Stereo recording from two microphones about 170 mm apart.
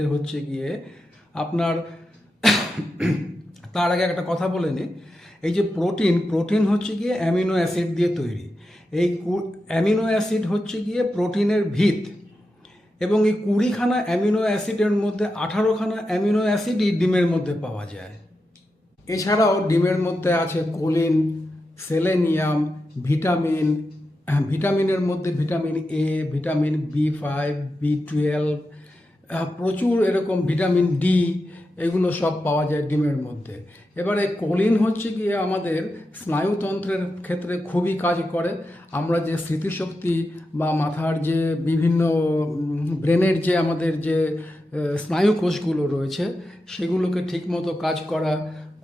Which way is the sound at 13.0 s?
5° left (ahead or behind).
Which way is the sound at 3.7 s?
Centre (ahead or behind).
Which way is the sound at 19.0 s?
20° left (ahead or behind).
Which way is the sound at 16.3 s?
Centre (ahead or behind).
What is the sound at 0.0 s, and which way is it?
Speech, 5° left (ahead or behind).